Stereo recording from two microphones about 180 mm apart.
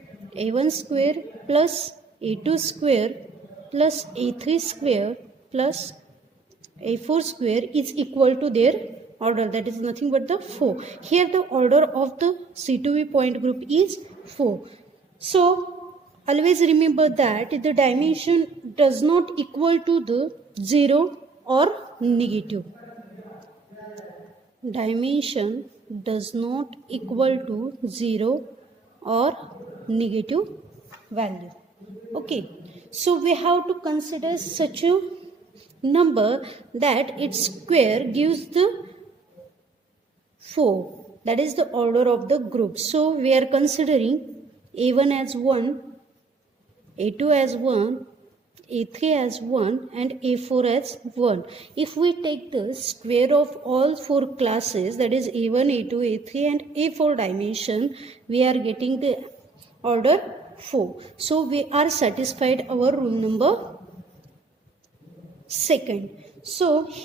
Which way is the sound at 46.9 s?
40° right (ahead or behind).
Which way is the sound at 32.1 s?
35° right (ahead or behind).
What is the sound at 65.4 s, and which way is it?
A woman's voice, 35° right (ahead or behind).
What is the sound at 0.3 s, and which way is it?
A woman's voice, 35° right (ahead or behind).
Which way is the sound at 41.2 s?
35° right (ahead or behind).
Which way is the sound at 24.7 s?
35° right (ahead or behind).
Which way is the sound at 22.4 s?
35° right (ahead or behind).